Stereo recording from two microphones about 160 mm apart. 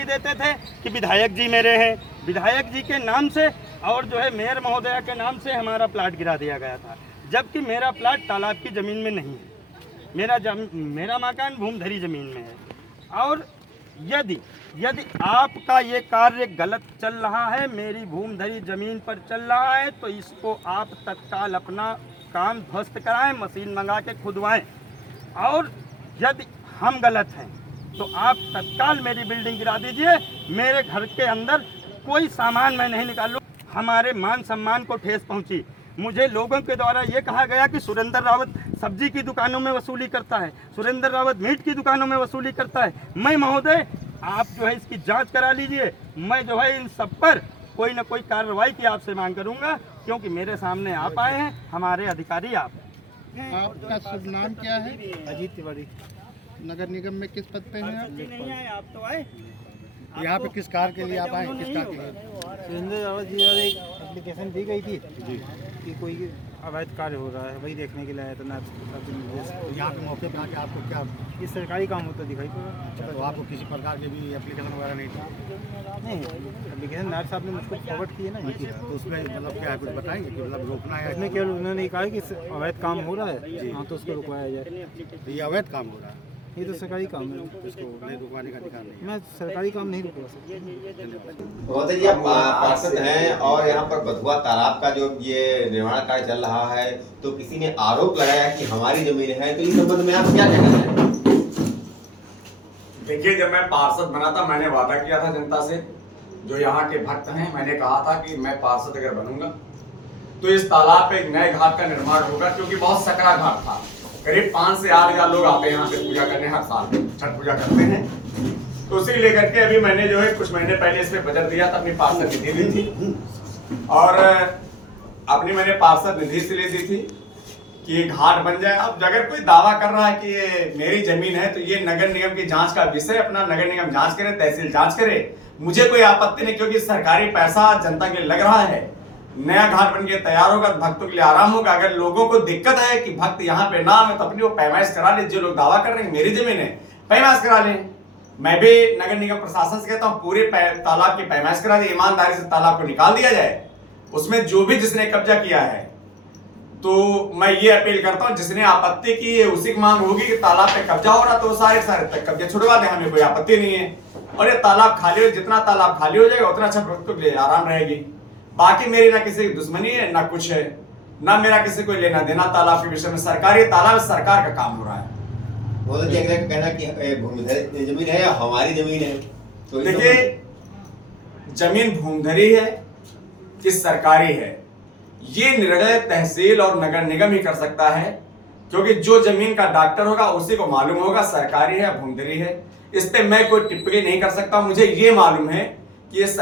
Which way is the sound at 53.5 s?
90° left.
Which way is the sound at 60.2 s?
90° left.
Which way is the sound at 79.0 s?
90° left.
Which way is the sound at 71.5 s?
5° left (ahead or behind).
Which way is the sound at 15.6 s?
5° left (ahead or behind).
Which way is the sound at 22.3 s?
20° left (ahead or behind).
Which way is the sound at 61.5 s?
10° left (ahead or behind).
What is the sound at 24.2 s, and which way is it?
Speech, 10° left (ahead or behind).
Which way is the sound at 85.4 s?
90° left.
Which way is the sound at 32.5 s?
10° left (ahead or behind).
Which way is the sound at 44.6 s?
20° left (ahead or behind).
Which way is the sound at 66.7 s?
15° left (ahead or behind).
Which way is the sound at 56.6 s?
90° left.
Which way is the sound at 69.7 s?
90° left.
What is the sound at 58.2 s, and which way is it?
Speech, 15° left (ahead or behind).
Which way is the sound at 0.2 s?
Centre (ahead or behind).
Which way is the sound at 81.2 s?
15° left (ahead or behind).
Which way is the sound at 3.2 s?
15° left (ahead or behind).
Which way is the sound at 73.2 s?
90° left.